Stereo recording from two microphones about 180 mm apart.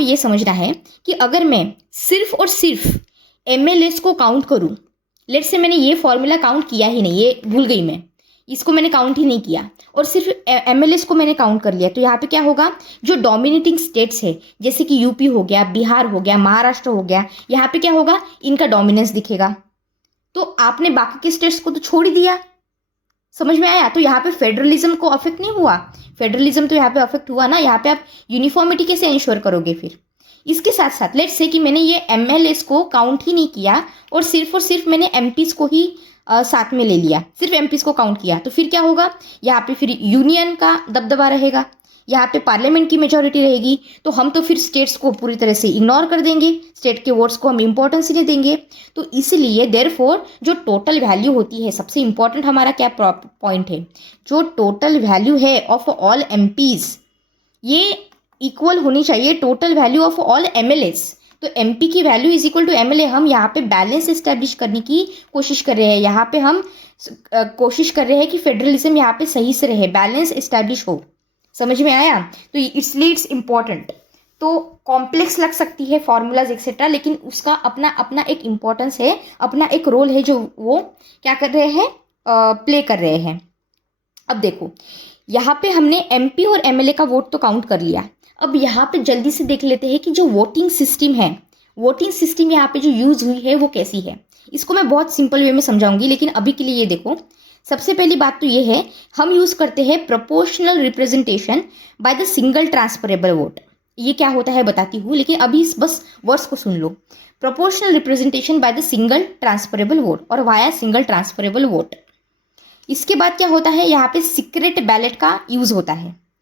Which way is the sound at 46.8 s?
25° right (ahead or behind).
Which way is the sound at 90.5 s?
20° right (ahead or behind).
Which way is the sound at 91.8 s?
30° right (ahead or behind).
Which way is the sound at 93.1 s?
35° right (ahead or behind).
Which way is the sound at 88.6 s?
35° right (ahead or behind).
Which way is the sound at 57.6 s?
25° right (ahead or behind).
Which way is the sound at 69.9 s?
20° right (ahead or behind).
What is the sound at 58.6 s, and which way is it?
A woman's voice, 20° right (ahead or behind).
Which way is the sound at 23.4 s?
25° right (ahead or behind).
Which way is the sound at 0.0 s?
25° right (ahead or behind).